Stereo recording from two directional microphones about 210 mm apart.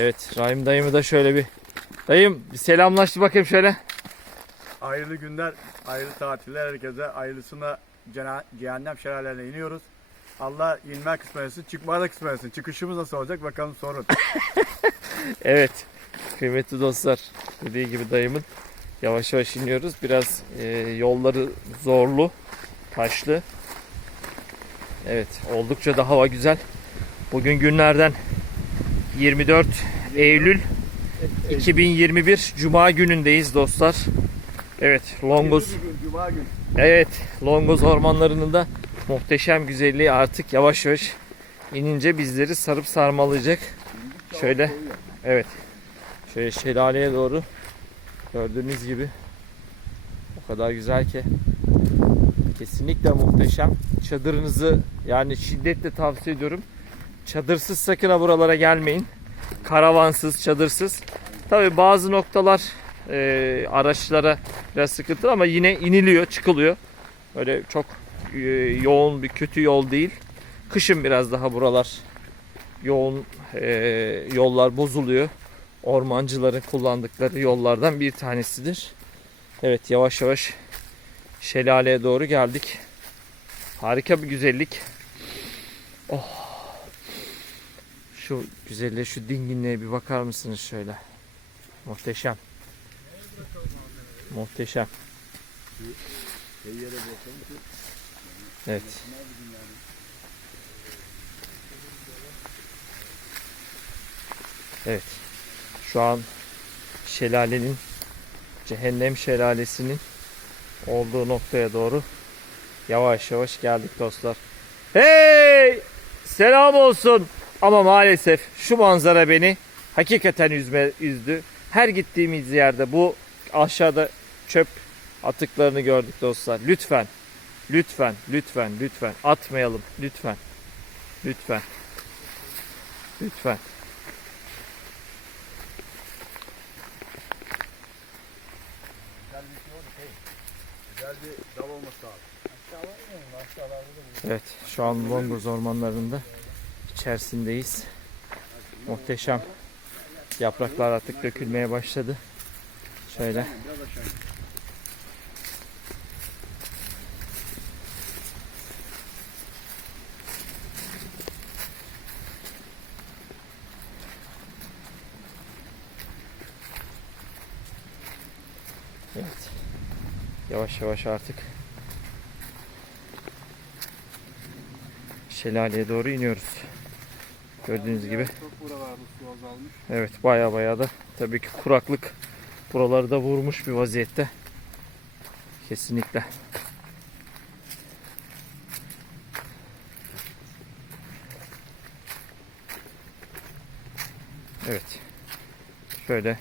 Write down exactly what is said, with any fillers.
Evet, Rahim dayımı da şöyle bir... Dayım bir selamlaştı bakayım şöyle. Hayırlı günler, hayırlı tatiller herkese. Hayırlısına cehennem şelalelerine iniyoruz. Allah inme kısmet etsin, çıkma da kısmet etsin. Çıkışımız nasıl olacak bakalım sorun. Evet, kıymetli dostlar. Dediği gibi dayımın yavaş yavaş iniyoruz. Biraz e, yolları zorlu, taşlı. Evet, oldukça da hava güzel. Bugün günlerden yirmi dört Eylül iki bin yirmi bir Cuma günündeyiz dostlar. Evet, Longoz. Evet, Longoz ormanlarının da muhteşem güzelliği artık yavaş yavaş inince bizleri sarıp sarmalayacak. Şöyle, evet, şöyle şelaleye doğru gördüğünüz gibi o kadar güzel ki kesinlikle muhteşem. Çadırınızı yani şiddetle tavsiye ediyorum. Çadırsız sakın ha buralara gelmeyin. Karavansız, çadırsız. Tabi bazı noktalar e, araçlara biraz sıkıntı ama yine iniliyor, çıkılıyor. Öyle çok e, yoğun bir kötü yol değil. Kışın biraz daha buralar yoğun e, yollar bozuluyor. Ormancıların kullandıkları yollardan bir tanesidir. Evet, yavaş yavaş şelaleye doğru geldik. Harika bir güzellik. Oh. Şu güzelliğe, şu dinginliğe bir bakar mısınız şöyle? Muhteşem. Muhteşem. Evet. Evet. Şu an şelalenin, cehennem şelalesinin olduğu noktaya doğru yavaş yavaş geldik dostlar. Hey! Selam olsun. Ama maalesef şu manzara beni hakikaten üzme, üzdü. Her gittiğimiz yerde bu aşağıda çöp atıklarını gördük dostlar. Lütfen, lütfen, lütfen, lütfen atmayalım. Lütfen, lütfen, lütfen. Güzel bir dal olması lazım. Evet, şu an Longoz ormanlarında içerisindeyiz. Muhteşem. Yapraklar artık dökülmeye başladı. Şöyle. Evet. Yavaş yavaş artık şelaleye doğru iniyoruz. Gördüğünüz gibi. Evet, baya baya da tabii ki kuraklık buraları da vurmuş bir vaziyette. Kesinlikle. Evet. Şöyle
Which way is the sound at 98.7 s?
20° right (ahead or behind).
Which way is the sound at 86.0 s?
5° left (ahead or behind).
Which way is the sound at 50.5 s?
20° right (ahead or behind).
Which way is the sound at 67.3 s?
20° right (ahead or behind).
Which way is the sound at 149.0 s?
20° right (ahead or behind).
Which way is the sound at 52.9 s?
20° right (ahead or behind).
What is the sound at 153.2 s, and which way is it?
Speech, 20° right (ahead or behind).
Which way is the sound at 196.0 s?
10° right (ahead or behind).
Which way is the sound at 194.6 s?
15° right (ahead or behind).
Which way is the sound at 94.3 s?
25° right (ahead or behind).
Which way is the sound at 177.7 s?
10° right (ahead or behind).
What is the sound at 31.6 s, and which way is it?
Speech, 15° right (ahead or behind).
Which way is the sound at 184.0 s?
15° right (ahead or behind).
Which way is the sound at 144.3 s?
15° right (ahead or behind).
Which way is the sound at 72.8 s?
15° right (ahead or behind).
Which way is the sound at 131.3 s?
10° right (ahead or behind).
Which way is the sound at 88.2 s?
10° right (ahead or behind).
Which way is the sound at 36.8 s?
5° right (ahead or behind).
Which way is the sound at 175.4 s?
10° right (ahead or behind).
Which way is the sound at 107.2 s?
15° right (ahead or behind).